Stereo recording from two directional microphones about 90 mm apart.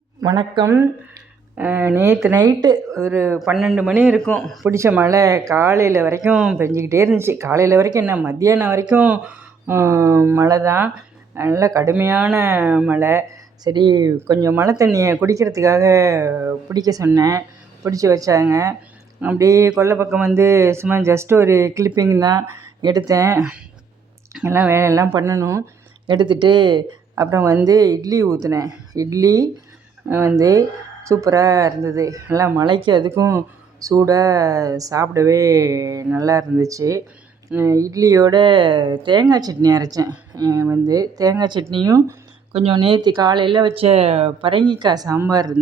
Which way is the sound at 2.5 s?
50° right (ahead or behind).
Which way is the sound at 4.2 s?
10° left (ahead or behind).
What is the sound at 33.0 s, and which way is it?
Speech, 30° right (ahead or behind).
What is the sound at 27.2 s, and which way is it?
Speech, 40° right (ahead or behind).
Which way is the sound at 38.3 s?
65° right (ahead or behind).